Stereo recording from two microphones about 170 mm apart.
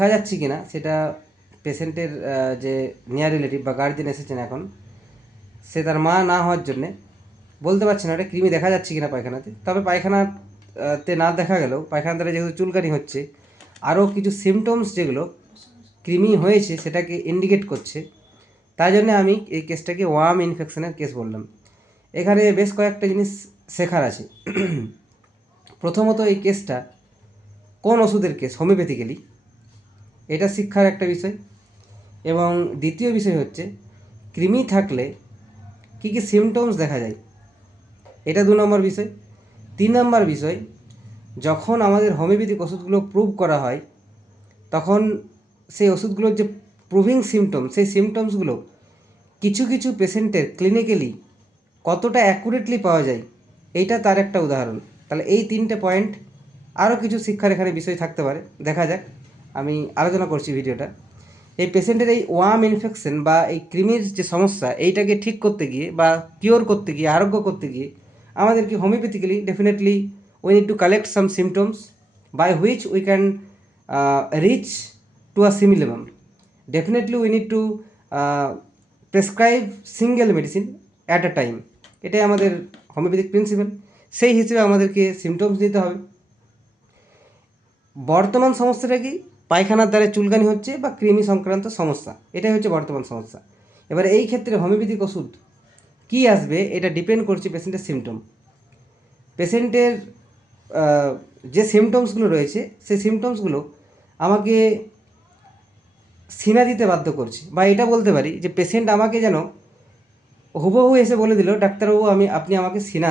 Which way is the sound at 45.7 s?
15° right (ahead or behind).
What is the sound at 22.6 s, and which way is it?
Speech, 15° right (ahead or behind).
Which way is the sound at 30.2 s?
15° right (ahead or behind).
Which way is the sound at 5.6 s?
15° right (ahead or behind).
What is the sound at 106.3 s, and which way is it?
Speech, 15° right (ahead or behind).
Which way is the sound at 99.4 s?
15° right (ahead or behind).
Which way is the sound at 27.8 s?
15° right (ahead or behind).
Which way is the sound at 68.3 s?
15° right (ahead or behind).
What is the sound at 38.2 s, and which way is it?
A man's voice, 15° right (ahead or behind).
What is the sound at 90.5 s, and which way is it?
Speech, 15° right (ahead or behind).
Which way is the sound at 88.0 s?
15° right (ahead or behind).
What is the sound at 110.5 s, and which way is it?
Speech, 15° right (ahead or behind).